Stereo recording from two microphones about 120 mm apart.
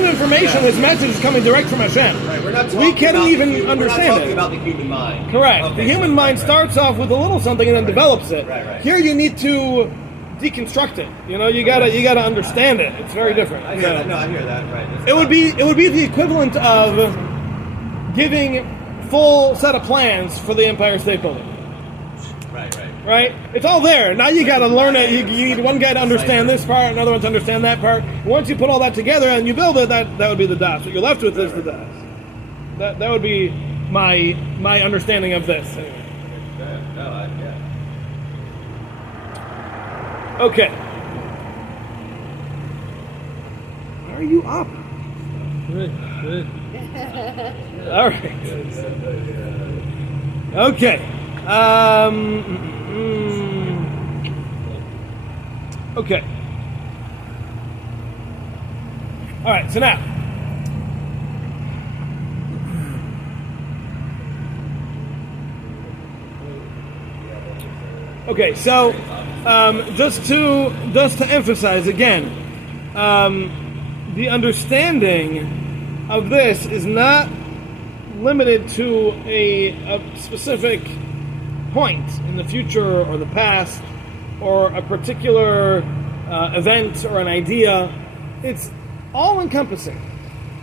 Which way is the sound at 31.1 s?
20° left (ahead or behind).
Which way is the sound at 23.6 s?
25° left (ahead or behind).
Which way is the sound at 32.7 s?
25° left (ahead or behind).